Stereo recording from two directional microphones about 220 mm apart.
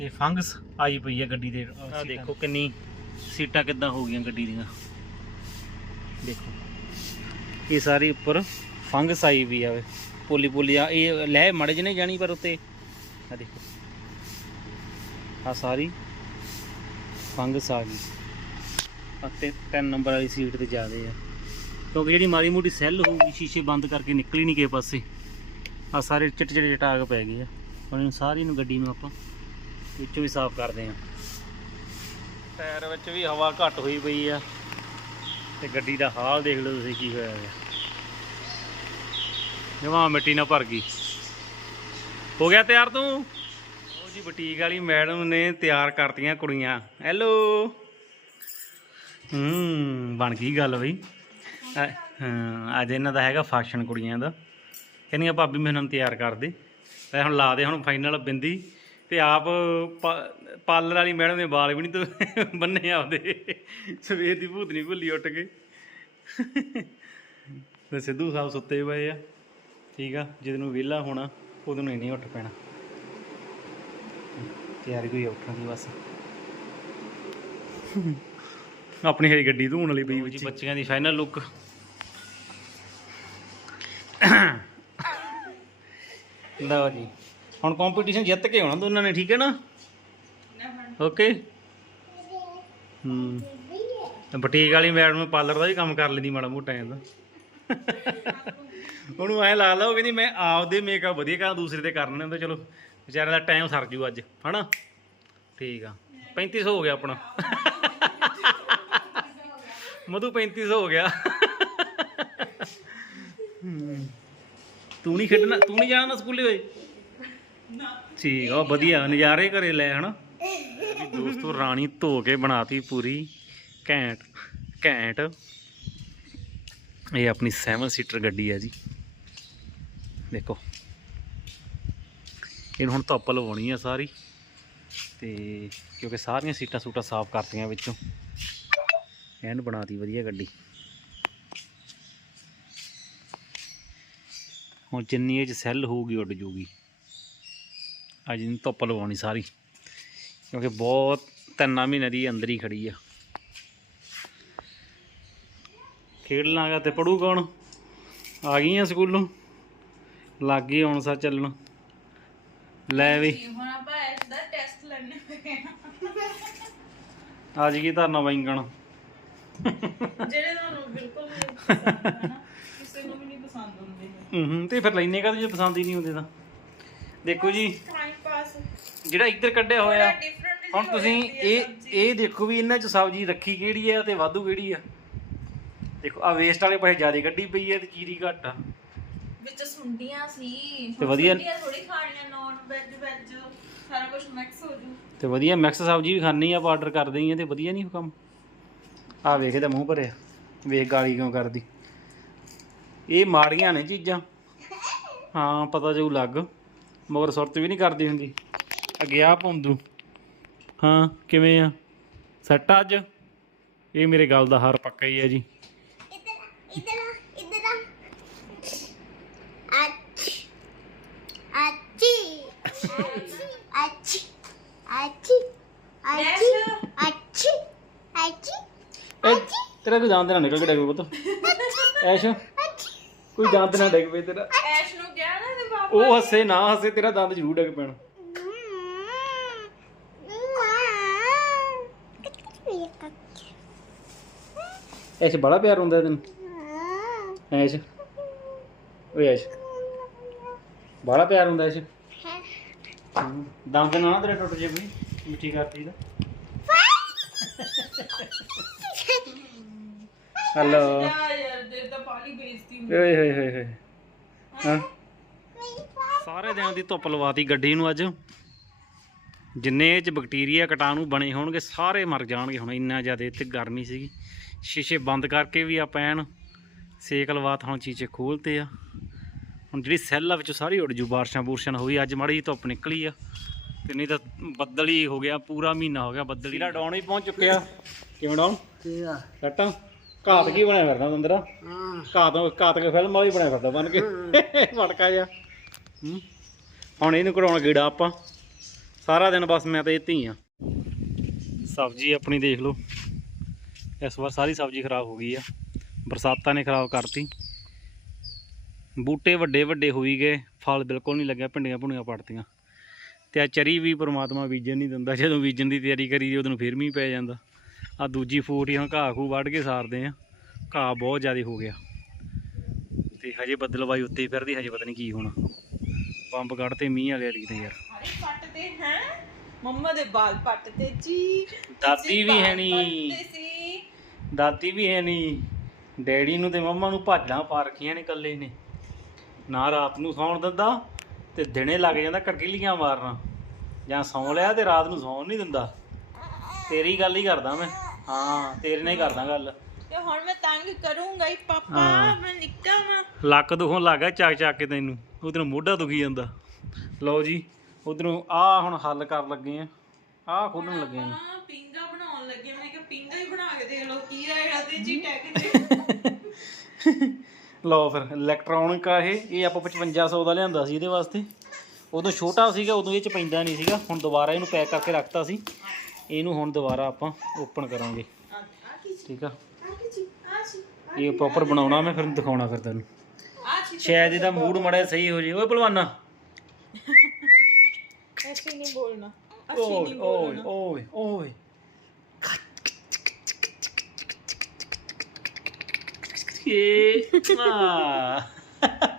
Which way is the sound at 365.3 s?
15° right (ahead or behind).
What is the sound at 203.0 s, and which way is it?
A man's voice, 15° right (ahead or behind).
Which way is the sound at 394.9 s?
15° right (ahead or behind).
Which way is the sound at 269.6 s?
Centre (ahead or behind).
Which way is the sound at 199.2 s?
15° right (ahead or behind).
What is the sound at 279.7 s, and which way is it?
Speech, centre (ahead or behind).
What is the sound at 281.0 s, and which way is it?
Speech, 30° left (ahead or behind).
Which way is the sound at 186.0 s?
10° right (ahead or behind).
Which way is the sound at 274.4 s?
5° right (ahead or behind).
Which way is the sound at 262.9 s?
10° left (ahead or behind).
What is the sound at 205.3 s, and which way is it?
A man's voice, 10° right (ahead or behind).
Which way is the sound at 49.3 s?
5° right (ahead or behind).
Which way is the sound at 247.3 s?
20° left (ahead or behind).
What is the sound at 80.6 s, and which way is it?
A man's voice, centre (ahead or behind).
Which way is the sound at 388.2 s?
15° right (ahead or behind).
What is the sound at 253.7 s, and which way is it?
Speech, 30° left (ahead or behind).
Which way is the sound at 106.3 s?
5° right (ahead or behind).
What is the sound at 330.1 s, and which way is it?
A woman's voice, 25° right (ahead or behind).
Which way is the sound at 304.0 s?
Centre (ahead or behind).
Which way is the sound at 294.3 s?
25° left (ahead or behind).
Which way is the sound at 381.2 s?
5° right (ahead or behind).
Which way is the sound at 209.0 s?
40° right (ahead or behind).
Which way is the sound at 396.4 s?
5° right (ahead or behind).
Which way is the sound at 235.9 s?
5° left (ahead or behind).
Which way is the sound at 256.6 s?
10° right (ahead or behind).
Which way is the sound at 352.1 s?
50° right (ahead or behind).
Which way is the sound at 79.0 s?
5° right (ahead or behind).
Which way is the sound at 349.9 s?
25° right (ahead or behind).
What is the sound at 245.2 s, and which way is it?
Speech, 20° left (ahead or behind).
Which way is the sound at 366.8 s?
10° right (ahead or behind).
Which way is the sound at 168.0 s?
Centre (ahead or behind).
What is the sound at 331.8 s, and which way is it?
A man's voice, 5° right (ahead or behind).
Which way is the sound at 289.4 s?
30° left (ahead or behind).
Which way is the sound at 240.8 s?
Centre (ahead or behind).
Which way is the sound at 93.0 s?
5° right (ahead or behind).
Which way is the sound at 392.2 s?
20° right (ahead or behind).